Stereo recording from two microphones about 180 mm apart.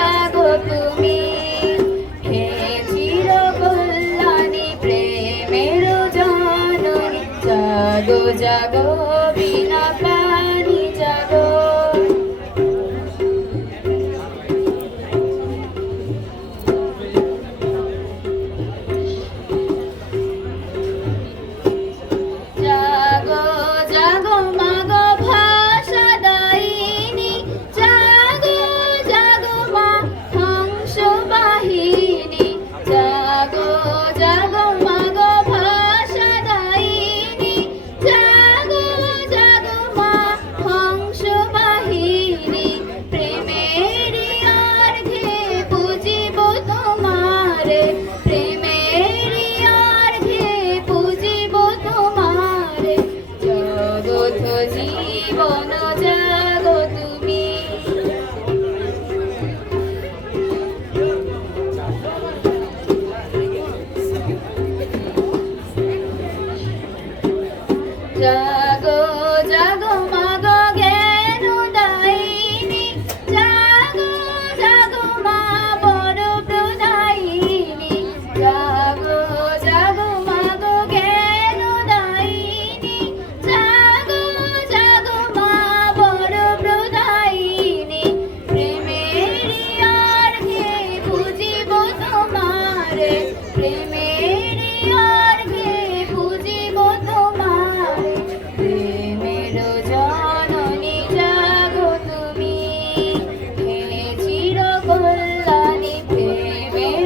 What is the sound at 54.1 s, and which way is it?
Music, 30° left (ahead or behind).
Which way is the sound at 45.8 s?
30° left (ahead or behind).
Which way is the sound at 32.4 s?
30° left (ahead or behind).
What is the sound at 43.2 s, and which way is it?
Child singing, 30° left (ahead or behind).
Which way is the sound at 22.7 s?
30° left (ahead or behind).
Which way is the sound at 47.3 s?
30° left (ahead or behind).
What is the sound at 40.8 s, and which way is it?
Child singing, 30° left (ahead or behind).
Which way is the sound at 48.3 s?
30° left (ahead or behind).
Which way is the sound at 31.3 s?
30° left (ahead or behind).